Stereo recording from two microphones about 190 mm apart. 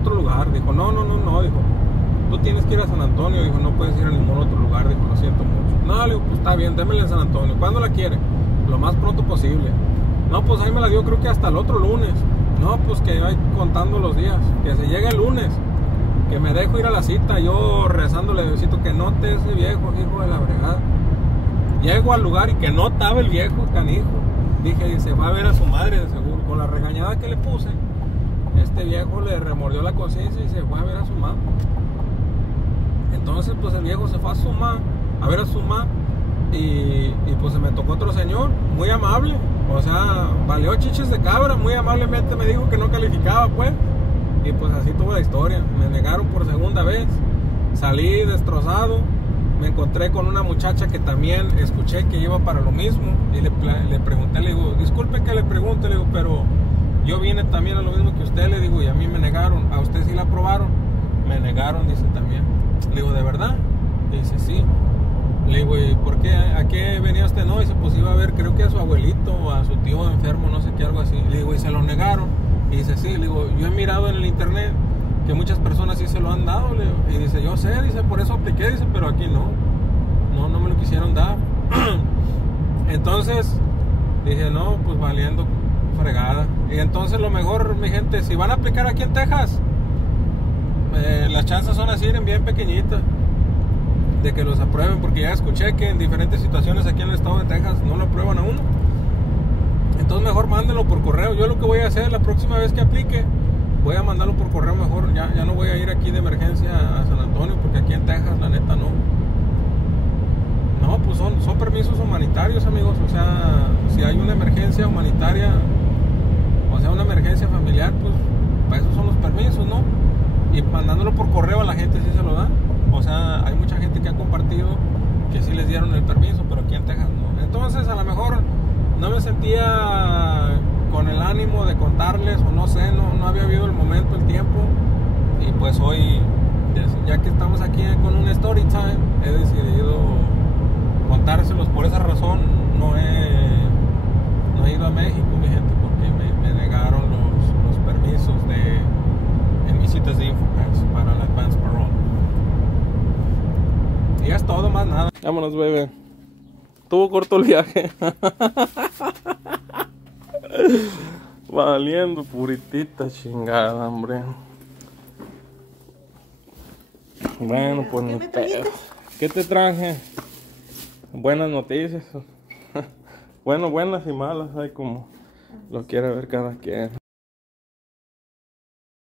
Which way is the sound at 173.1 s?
20° right (ahead or behind).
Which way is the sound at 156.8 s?
5° right (ahead or behind).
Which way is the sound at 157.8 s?
25° right (ahead or behind).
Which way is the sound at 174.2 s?
Centre (ahead or behind).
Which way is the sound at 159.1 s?
5° right (ahead or behind).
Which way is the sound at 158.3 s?
20° right (ahead or behind).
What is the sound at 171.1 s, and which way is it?
Speech, 25° right (ahead or behind).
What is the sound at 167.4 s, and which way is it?
Speech, 25° right (ahead or behind).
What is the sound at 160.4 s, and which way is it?
Speech, 10° right (ahead or behind).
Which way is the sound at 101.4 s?
25° right (ahead or behind).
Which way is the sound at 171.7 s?
5° right (ahead or behind).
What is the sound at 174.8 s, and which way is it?
Speech, 15° right (ahead or behind).